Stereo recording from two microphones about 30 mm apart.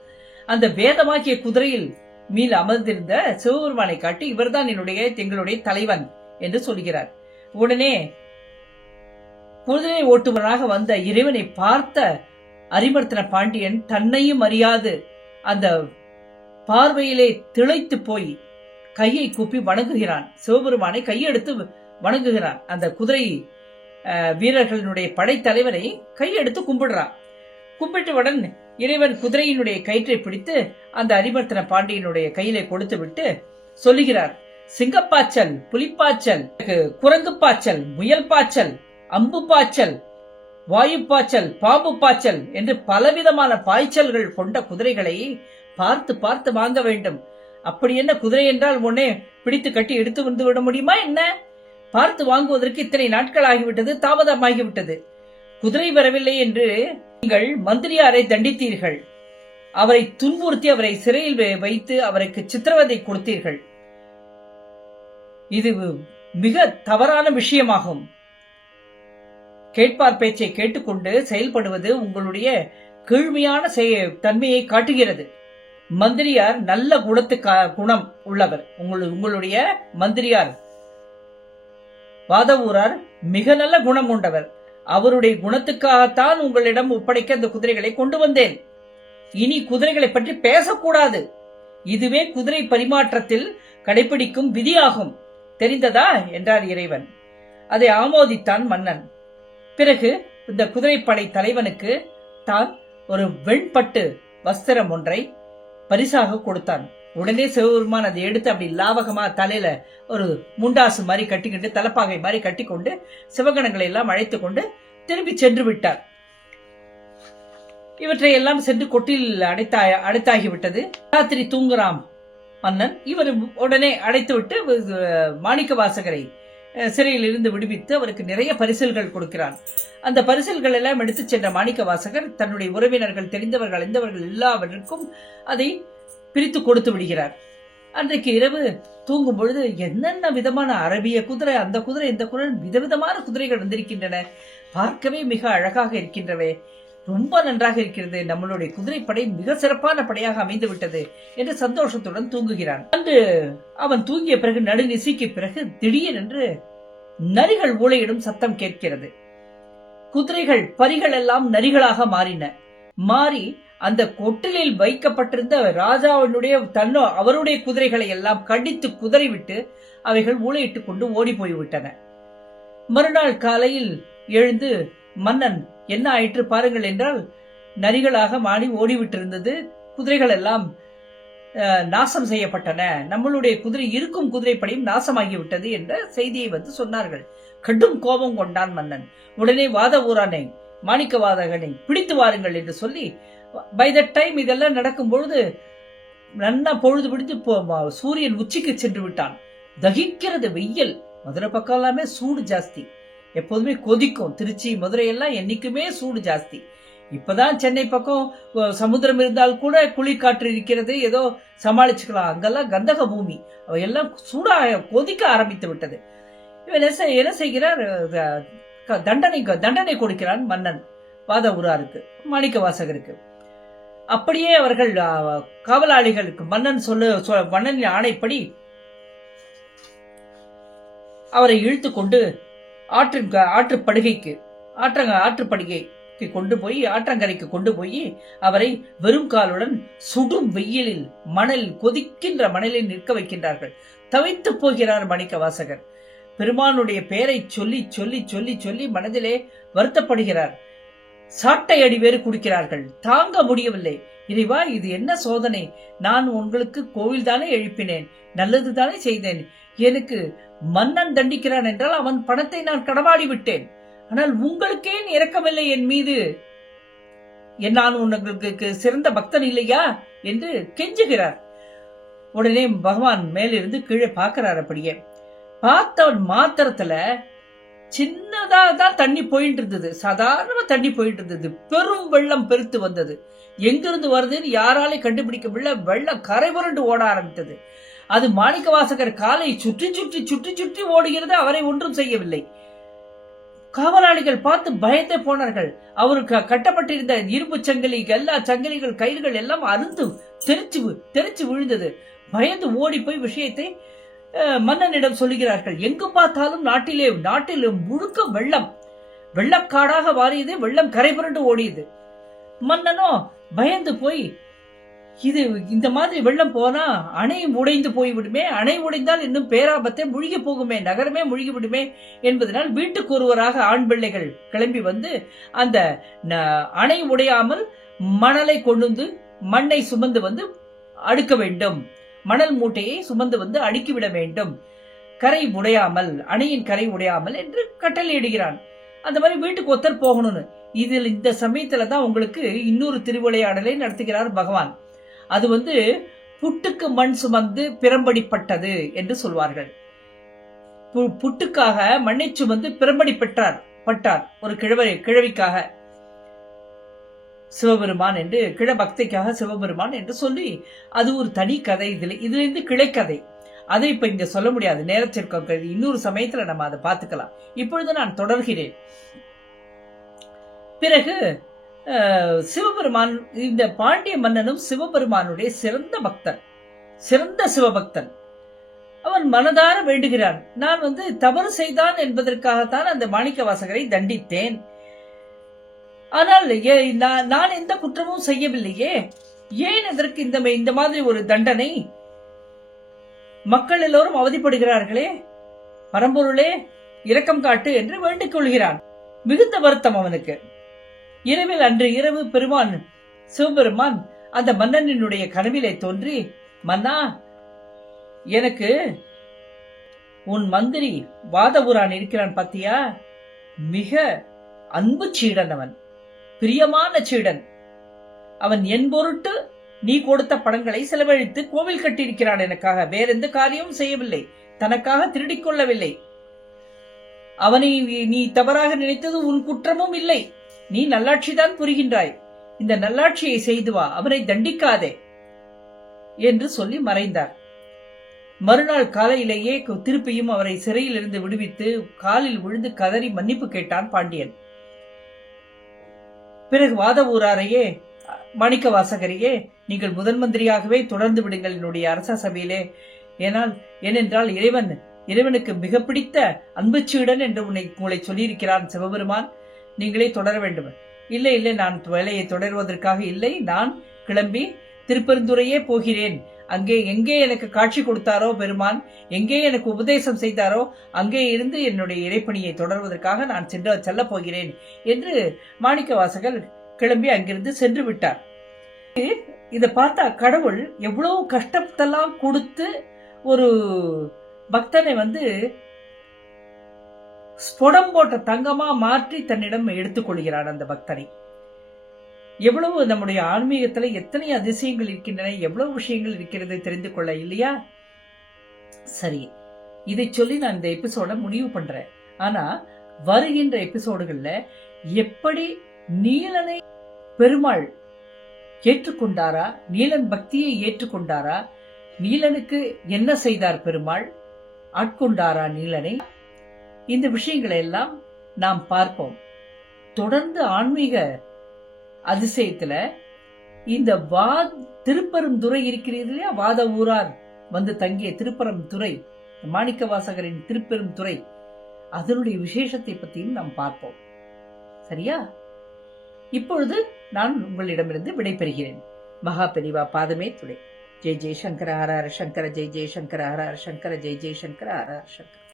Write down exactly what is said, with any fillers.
அந்த வேதமாக்கிய குதிரையில் மீது அமர்ந்திருந்த சிவபெருமானை காட்டி இவர்தான் என்னுடைய எங்களுடைய தலைவன் என்று சொல்கிறார். உடனே குதிரை ஓட்டுவனாக வந்த இறைவனை பார்த்த அரிமர்த்தன பாண்டியன் தன்னையும் அறியாது அந்த பார்வையிலே திளைத்து போய் கையை கூப்பி வணங்குகிறான். சிவபெருமானை கையெடுத்து வணங்குகிறான். அந்த குதிரை வீரர்களுடைய படைத்தலைவரை கையெடுத்து கும்பிடுறான். கும்பிட்டவுடன் இறைவன் குதிரையினுடைய கயிற்றை பிடித்து அந்த அரிமர்த்தன பாண்டியனுடைய கையிலே கொடுத்து விட்டு சொல்லுகிறார், சிங்கப்பாய்ச்சல், புலிப்பாய்ச்சல், குரங்கு பாய்ச்சல், முயல் பாய்ச்சல், அம்பு பாய்ச்சல், வாயு பாய்ச்சல், பாம்பு பாய்ச்சல் என்று பலவிதமான பாய்ச்சல்கள் கொண்ட குதிரைகளை பார்த்து பார்த்து வாங்க வேண்டும். அப்படி என்ன குதிரை என்றால் உடனே பிடித்து கட்டி எடுத்து வந்து விட முடியுமா என்ன? பார்த்து வாங்குவதற்கு இத்தனை நாட்கள் ஆகிவிட்டது, தாமதமாகிவிட்டது. குதிரை வரவில்லை என்று நீங்கள் மந்திரியாரை தண்டித்தீர்கள். அவரை துன்புறுத்தி அவரை சிறையில் வைத்து அவருக்கு சித்திரவதை கொடுத்தீர்கள். இது மிக தவறான விஷயமாகும். கேட்பார் பேச்சை கேட்டுக்கொண்டு செயல்படுவது உங்களுடைய கீழ்மையான தன்மையை காட்டுகிறது. மந்திரியார் நல்ல குணத்து குணம் உள்ளவர். உங்களுடைய மந்திரியார் வாதவூரார் மிக நல்ல குணம் கொண்டவர். அவருடைய குணத்துக்காகத்தான் உங்களிடம் ஒப்படைக்க அந்த குதிரைகளை கொண்டு வந்தேன். இனி குதிரைகளை பற்றி பேசக்கூடாது. இதுவே குதிரை பரிமாற்றத்தில் கடைபிடிக்கும் விதியாகும். தெரிந்ததா என்றார் இறைவன். அதை ஆமோதித்தான் மன்னன். பிறகு இந்த குதிரைப்படை தலைவனுக்கு தான் ஒரு வெண்பட்டு வஸ்திரம் ஒன்றை பரிசாக கொடுத்தான். உடனே சிவபெருமான் அதை எடுத்து அப்படி லாவகமா தலையில ஒரு முண்டாசு மாதிரி கட்டிக்கிட்டு தலப்பாகை மாதிரி கட்டி கொண்டு சிவகணங்களை எல்லாம் அழைத்து கொண்டு திரும்பி சென்று விட்டார். இவற்றை எல்லாம் சென்று கொட்டில் அடைத்தா அடைத்தாகிவிட்டது. ராத்திரி தூங்குறாம் மன்னன். இவர் உடனே அடைத்து விட்டு மாணிக்க வாசகரை சிறையில் இருந்து விடுவித்து அவருக்கு நிறைய பரிசில்கள் கொடுக்கிறான். அந்த பரிசில்கள் எல்லாம் எடுத்து சென்ற மாணிக்க வாசகர் தன்னுடைய உறவினர்கள், தெரிந்தவர்கள், அறிந்தவர்கள் எல்லாவற்றுக்கும் அதை பிரித்து கொடுத்து விடுகிறார். அன்றைக்கு இரவு தூங்கும் பொழுது என்னென்ன விதமான அரபிய குதிரை, அந்த குதிரை, இந்த குதிரை, விதவிதமான குதிரைகள் வந்திருக்கின்றன. பார்க்கவே மிக அழகாக இருக்கின்றவே, ரொம்ப நன்றாக இருக்கிறது, நம்மளுடைய குதிரைப்படை மிக சிறப்பான படையாக அமைந்து விட்டது என்று சந்தோஷத்துடன் தூங்குகிறான். அன்று அவன் தூங்கிய பிறகு நடுநிசைக்கு பிறகு திடீரென்று நரிகள் ஊளையிடும் சத்தம் கேட்கிறது. குதிரைகள் பரிகள் எல்லாம் நரிகளாக மாறின. மாறி அந்த கொட்டிலில் வைக்கப்பட்டிருந்த ராஜாவினுடைய தன்னோ அவருடைய குதிரைகளை எல்லாம் கடித்து குதறிவிட்டு அவைகள் ஊளையிட்டுக் கொண்டு ஓடி போய்விட்டன. மறுநாள் காலையில் எழுந்து மன்னன் என்ன ஆயிற்று பாருங்கள் என்றால், நரிகளாக மாறி ஓடிவிட்டிருந்தது. குதிரைகள் எல்லாம் நாசம் செய்யப்பட்டன. நம்மளுடைய குதிரை இருக்கும் குதிரைப்படையும் நாசமாகிவிட்டது என்ற செய்தியை வந்து சொன்னார்கள். கடும் கோபம் கொண்டான் மன்னன். உடனே வாதவூரானை, மாணிக்க வாதகனை பிடித்து வாருங்கள் என்று சொல்லி, பை த டைம் இதெல்லாம் நடக்கும் பொழுது நன்னா பொழுது பிடித்து சூரியன் உச்சிக்கு சென்று விட்டான். தகிக்கிறது வெயில். மதுரை பக்கம் எல்லாமே சூடு ஜாஸ்தி, எப்போதுமே கொதிக்கும். திருச்சி, மதுரை எல்லாம் என்னைக்குமே சூடு ஜாஸ்தி. இப்பதான் சென்னை பக்கம் சமுத்திரம் இருந்தால் கூட குளிர்காற்று இருக்கிறது, ஏதோ சமாளிச்சுக்கலாம். அங்கெல்லாம் கந்தக பூமி, அவையெல்லாம் சூடாக கொதிக்க ஆரம்பித்து விட்டது. இவன் என்ன செய்கிறார், தண்டனை தண்டனை கொடுக்கிறான் மன்னன் வாதவூராருக்கு, மாணிக்க வாசகருக்கு. அப்படியே அவர்கள் காவலாளிகளுக்கு மன்னன் சொல்ல மன்னனின் ஆணைப்படி அவரை இழுத்து கொண்டு ஆற்று ஆற்றுப்படுகைக்கு ஆற்ற ஆற்றுப்படுகைக்கு கொண்டு போய் ஆற்றங்கரைக்கு கொண்டு போய் அவரை வெறும் காலுடன் சுடும் வெயிலில் மணல் கொதிக்கின்ற மணலில் நிற்க வைக்கின்றார்கள். தவித்து போகிறார் மாணிக்க வாசகர். பெருமானுடைய பெயரை சொல்லி சொல்லி சொல்லி சொல்லி மனதிலே வருத்தப்படுகிறார். சாட்டை அடி வேறு குடிக்கிறார்கள். தாங்க முடியவில்லை. இறைவா, இது என்ன சோதனை? நான் உங்களுக்கு கோவில் தானே எழுப்பினேன், நல்லது தானே செய்தேன். எனக்கு மன்னன் தண்டிக்கிறான் என்றால் அவன் பணத்தை நான் கடவாடி விட்டேன். ஆனால் உங்களுக்கே இரக்கமில்லை என் மீது. நான் உங்களுக்கு சிறந்த பக்தன் இல்லையா என்று கெஞ்சுகிறார். உடனே பகவான் மேலிருந்து கீழே பார்க்கிறார். அப்படியே பார்த்தவன் மாத்திரத்துல சின்னதா தான் தண்ணி போயிட்டு இருந்தது, சாதாரணமா தண்ணி போயிட்டு இருந்தது. பெரும் வெள்ளம் பெருத்து வந்தது. எங்கிருந்து வருதுன்னு யாராலையும் கண்டுபிடிக்க முடியல. வெள்ளம் கரை புரண்டு ஓட ஆரம்பித்தது. அது மாணிக்கவாசகர் காலை சுற்றி சுற்றி சுற்றி சுற்றி ஓடுகிறது. அவரை ஒன்றும் செய்யவில்லை. காவலாளிகள் பார்த்து பயந்தே போனார்கள். அவருக்கு கட்டப்பட்டிருந்த இரும்பு சங்கிலி, எல்லா சங்கிலிகள், கயிறுகள் எல்லாம் அருந்து தெரிச்சு தெரிச்சு விழுந்தது. பயந்து ஓடி போய் விஷயத்தை மன்னனிடம் சொல்லுகிறார்கள். எங்கு பார்த்தாலும் நாட்டிலே நாட்டில் முழுக்க வெள்ளம், வெள்ளக்காடாக மாறியது. வெள்ளம் கரை புரண்டு ஓடியது. மன்னனோ பயந்து போய், இது இந்த மாதிரி வெள்ளம் போனா அணை உடைந்து போய்விடுமே, அணை உடைந்தால் இன்னும் பேராபத்தை, முழுகி போகுமே, நகரமே முழுகி விடுமே என்பதனால் வீட்டுக்கு ஒருவராக ஆண் பிள்ளைகள் கிளம்பி வந்து அந்த அணை உடையாமல் மணலை கொண்டு வந்து மண்ணை சுமந்து வந்து அடுக்க வேண்டும், மணல் மூட்டையை சுமந்து வந்து அடுக்கிவிட வேண்டும், கரை உடையாமல், அணையின் கரை உடையாமல் என்று கட்டளையிடுகிறான். அந்த மாதிரி வீட்டுக்கு ஒருத்தர் போகணும்னு. இதில் இந்த சமயத்துல தான் உங்களுக்கு இன்னொரு திருவிளையாடலை நடத்துகிறார் பகவான். அது வந்து புட்டுக்கு மண் சுமந்து பிரம்படிப்பட்டது என்று சொல்வார்கள். புட்டுக்காக மண்ணை சுமந்து பிரம்படி பெற்றார் பட்டார் ஒரு கிழவரை கிழவிக்காக சிவபெருமான் என்று, கிழ பக்திக்காக சிவபெருமான் என்று சொல்லி அது ஒரு தனி கதை. இதுல இதுல இருந்து கிளைக்கதை. அதை இப்ப இங்க சொல்ல முடியாது, நேரத்திற்கு இன்னொரு சமயத்துல நம்ம அதை பார்த்துக்கலாம். இப்பொழுது நான் தொடர்கிறேன். பிறகு சிவபெருமான், இந்த பாண்டிய மன்னனும் சிவபெருமானுடைய சிறந்த பக்தன், சிறந்த சிவபக்தன். அவன் மனதார வேண்டுகிறான், நான் வந்து தவறு செய்தான் என்பதற்காகத்தான் அந்த மாணிக்கவாசகரை தண்டித்தேன். ஆனால் நான் எந்த குற்றமும் செய்யவில்லையே, ஏன் இதற்கு இந்த இந்த மாதிரி ஒரு தண்டனை? மக்கள் எல்லோரும் அவதிப்படுகிறார்களே, பரம்பொருளே இரக்கம் காட்டு என்று வேண்டிக் கொள்கிறான். மிகுந்த வருத்தம் அவனுக்கு. இரவில் அன்று இரவு பெருமான் சிவபெருமான் அந்த மன்னனினுடைய கனவிலே தோன்றி, மன்னா, எனக்கு உன் மந்திரி வாதபுரான் இருக்கிறான் பத்தியா, மிக அன்பு சீடன், அவன் பிரியமான சீடன். அவன் என் பொருட்டு நீ கொடுத்த பணங்களை செலவழித்து கோவில் கட்டியிருக்கிறான் எனக்காக. வேற எந்த காரியமும் செய்யவில்லை, தனக்காக திருடிக் கொள்ளவில்லை. அவனை நீ தவறாக நினைத்தது உன் குற்றமும் இல்லை. நீ நல்லாட்சிதான் புரிகின்றாய். இந்த நல்லாட்சியை செய்து வா, அவனை தண்டிக்காதே என்று சொல்லி மறைந்தார். மறுநாள் காலையிலேயே திருப்பியும் அவரை சிறையில் இருந்து விடுவித்து காலில் விழுந்து கதறி மன்னிப்பு கேட்டான் பாண்டியன். பிறகு வாதவூராரையே, மாணிக்கவாசகரையே, நீங்கள் முதன் மந்திரியாகவே தொடர்ந்து விடுங்கள் என்னுடைய அரச சபையிலே. ஏனால் ஏனென்றால் இறைவன் இறைவனுக்கு மிக பிடித்த அன்பு சீடன் என்று உன்னை உங்களை சொல்லியிருக்கிறான் சிவபெருமான். நீங்களே தொடர வேண்டும். இல்லை இல்லை, நான் வேலையை தொடர்வதற்காக இல்லை, நான் கிளம்பி திருப்பெருந்துறையே போகிறேன். அங்கே எங்கே எனக்கு காட்சி கொடுத்தாரோ பெருமான், எங்கே எனக்கு உபதேசம் செய்தாரோ அங்கே இருந்து என்னுடைய இறைப்பணியை தொடர்வதற்காக நான் சென்று செல்ல போகிறேன் என்று மாணிக்கவாசகர் கிளம்பி அங்கிருந்து சென்று விட்டார். இதை பார்த்தா கடவுள் எவ்வளவு கஷ்டத்தெல்லாம் கொடுத்து ஒரு பக்தனை வந்து ஸ்பொடம் போட்ட தங்கமா மாற்றி தன்னிடம் எடுத்துக்கொள்கிறான். அந்த பக்தனை எவ்வளவு நம்முடைய ஆன்மீகத்துல எத்தனை அதிசயங்கள் இருக்கின்றன, எவ்வளவு விஷயங்கள் இருக்கிறது தெரிந்து கொள்ள, இல்லையா? சரி, இதை சொல்லி நான் இந்த எபிசோட முடிவு பண்றேன். ஆனா வருகின்ற எபிசோடுகள்ல எப்படி நீலனை பெருமாள் ஏற்றுக்கொண்டாரா, நீலன் பக்தியை ஏற்றுக்கொண்டாரா, நீலனுக்கு என்ன செய்தார் பெருமாள், ஆட்கொண்டாரா நீலனை, இந்த விஷயங்களை எல்லாம் நாம் பார்ப்போம். தொடர்ந்து ஆன்மீக அதிசயத்துல இந்த வா திருப்பெருந்துறை இருக்கிறது இல்லையா, வாத ஊரார் வந்து தங்கிய திருப்பெருந்துறை, மாணிக்கவாசகரின் திருப்பெருந்துறை, அதனுடைய விசேஷத்தை பற்றியும் நாம் பார்ப்போம். சரியா? இப்பொழுது நான் உங்களிடமிருந்து விடைபெறுகிறேன். மகா பெரிவா பாதமே துணை. ஜெய் ஜெய் சங்கர ஹர ஹர சங்கர, ஜெய் ஜெய் சங்கர ஹர ஹர சங்கர, ஜெய் ஜெய் சங்கர ஹர ஹர சங்கர.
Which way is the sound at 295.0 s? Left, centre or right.
Right.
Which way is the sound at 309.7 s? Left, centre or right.
Centre.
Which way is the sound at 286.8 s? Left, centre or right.
Right.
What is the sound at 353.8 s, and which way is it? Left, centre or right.
Speech, right.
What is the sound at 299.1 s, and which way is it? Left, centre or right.
Speech, centre.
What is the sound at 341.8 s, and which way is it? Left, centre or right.
Speech, centre.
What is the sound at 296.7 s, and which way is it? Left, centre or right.
Speech, centre.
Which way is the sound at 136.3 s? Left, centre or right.
Centre.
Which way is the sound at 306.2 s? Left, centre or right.
Right.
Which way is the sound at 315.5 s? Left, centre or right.
Centre.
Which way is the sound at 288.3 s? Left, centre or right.
Centre.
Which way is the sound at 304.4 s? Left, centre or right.
Centre.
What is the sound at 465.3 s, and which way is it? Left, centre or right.
Speech, centre.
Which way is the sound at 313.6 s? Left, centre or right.
Centre.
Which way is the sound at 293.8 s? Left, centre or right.
Centre.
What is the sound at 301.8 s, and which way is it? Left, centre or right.
Speech, centre.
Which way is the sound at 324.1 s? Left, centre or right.
Centre.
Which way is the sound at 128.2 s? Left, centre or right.
Centre.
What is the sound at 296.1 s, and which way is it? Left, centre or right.
A man's voice, right.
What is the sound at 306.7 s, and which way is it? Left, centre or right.
Speech, centre.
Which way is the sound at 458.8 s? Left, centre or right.
Centre.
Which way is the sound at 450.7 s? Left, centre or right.
Centre.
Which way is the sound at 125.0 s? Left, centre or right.
Centre.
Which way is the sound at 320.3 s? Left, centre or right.
Centre.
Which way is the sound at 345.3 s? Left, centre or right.
Centre.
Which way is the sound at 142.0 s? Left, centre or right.
Centre.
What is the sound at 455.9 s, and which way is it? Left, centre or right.
Speech, centre.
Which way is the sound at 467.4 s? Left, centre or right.
Centre.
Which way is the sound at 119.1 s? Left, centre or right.
Centre.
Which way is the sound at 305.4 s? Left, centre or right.
Centre.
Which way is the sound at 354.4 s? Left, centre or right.
Centre.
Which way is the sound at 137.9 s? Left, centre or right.
Centre.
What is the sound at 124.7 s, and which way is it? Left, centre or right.
A woman's voice, centre.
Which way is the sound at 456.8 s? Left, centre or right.
Centre.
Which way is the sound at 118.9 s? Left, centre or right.
Centre.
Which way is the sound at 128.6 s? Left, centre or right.
Centre.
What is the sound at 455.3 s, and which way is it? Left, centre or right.
Speech, right.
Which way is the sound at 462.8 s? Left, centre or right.
Centre.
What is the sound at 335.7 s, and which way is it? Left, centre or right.
Speech, centre.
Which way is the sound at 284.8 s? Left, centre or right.
Centre.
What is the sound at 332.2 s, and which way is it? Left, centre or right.
Speech, centre.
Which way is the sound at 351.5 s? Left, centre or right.
Centre.